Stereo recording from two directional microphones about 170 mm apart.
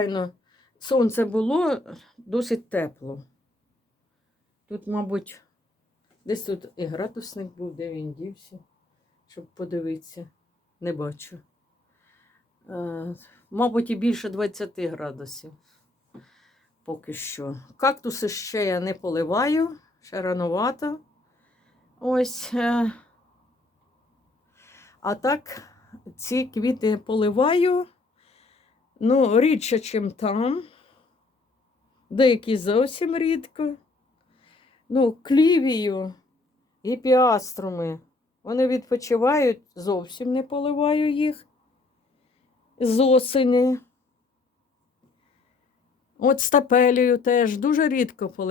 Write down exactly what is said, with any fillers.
Сонце було досить тепло. Тут, мабуть, десь тут і градусник був, де він дівся, щоб подивитися. Не бачу. Мабуть, і більше двадцяти градусів. Поки що. Кактуси ще я не поливаю, ще рановато. Ось. А так, ці квіти поливаю, ну, рідше, ніж там. Деякі зовсім рідко. Ну, клівію, гіпіаструми. Вони відпочивають, зовсім не поливаю їх з осені. От стапелію теж дуже рідко поливаю.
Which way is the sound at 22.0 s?
Centre (ahead or behind).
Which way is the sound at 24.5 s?
15° left (ahead or behind).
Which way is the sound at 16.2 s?
Centre (ahead or behind).